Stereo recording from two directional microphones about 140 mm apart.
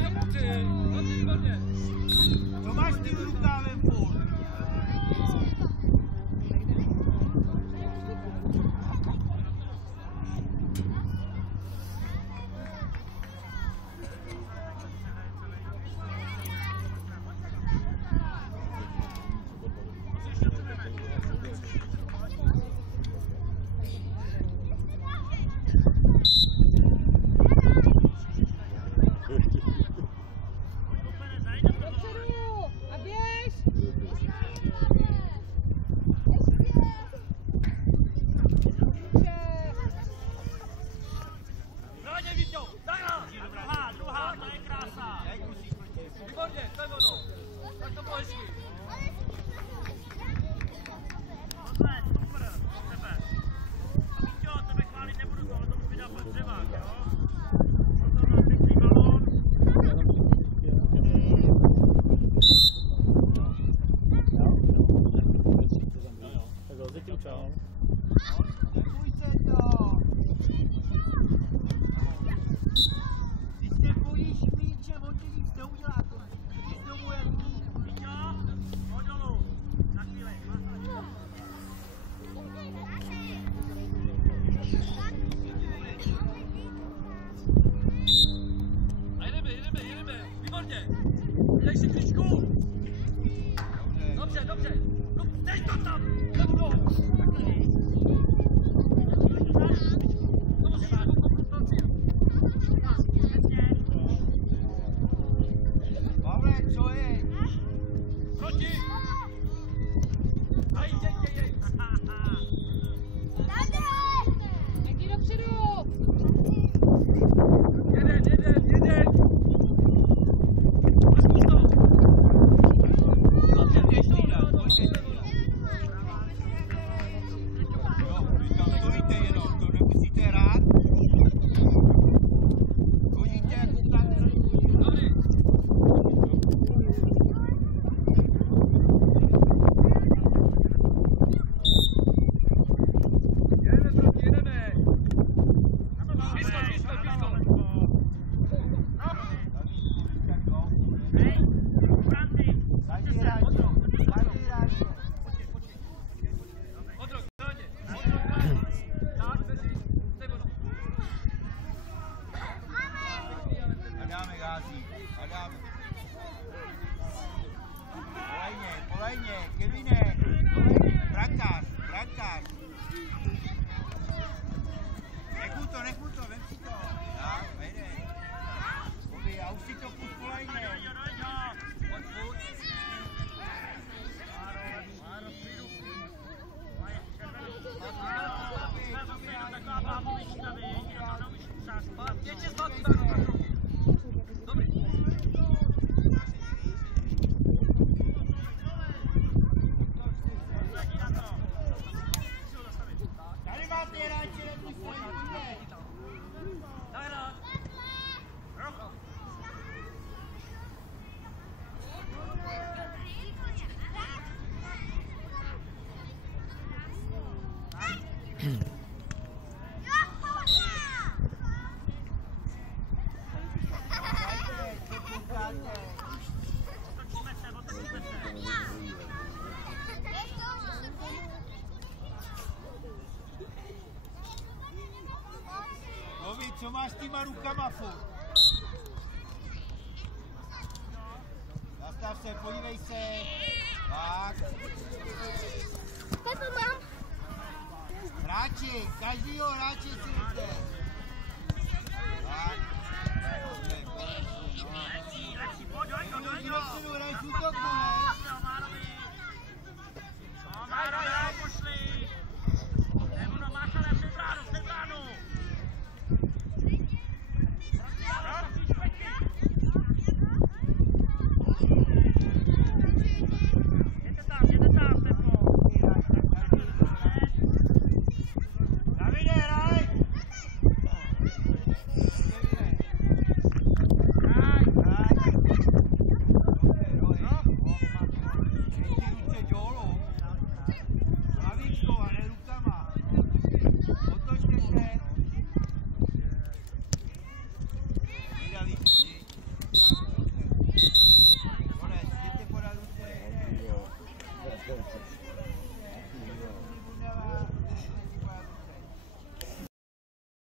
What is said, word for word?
Co masz z tym rukawem, kurde? Andiamo ragazzi, andiamo. Kolejně, kolejně, Kevine, brankář, brankář. Nechuj to, nechuj to, vem si to. Tak, vejde. Bobby, a už si to půjď kolejně. Pojď, půjď. Máro, přijdu. Taková bábovička, víš, já to neumíš přástat. Ještě zpátky, dobrý. Tady máte hráči, nepůjďte. Zahrát. Rocho. Novi, co máš s týma rukama furt? Zastav se, podívej se. Tak. Pepo, mám. Hráči, každýho hráče si jdete. Tak. Pojď, dopředu, hraj v útoku, ne? No, Máro, já pošli. Nebo no, máš ale před bránu, před bránu. Jděte tam, jděte tam, Pepo. Davide, hraj!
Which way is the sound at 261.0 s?
10° left (ahead or behind).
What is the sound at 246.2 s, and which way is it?
A child's voice, 10° left (ahead or behind).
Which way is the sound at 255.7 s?
Centre (ahead or behind).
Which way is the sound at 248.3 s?
30° left (ahead or behind).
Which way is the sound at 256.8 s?
40° left (ahead or behind).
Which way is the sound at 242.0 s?
30° left (ahead or behind).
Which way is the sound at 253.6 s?
40° left (ahead or behind).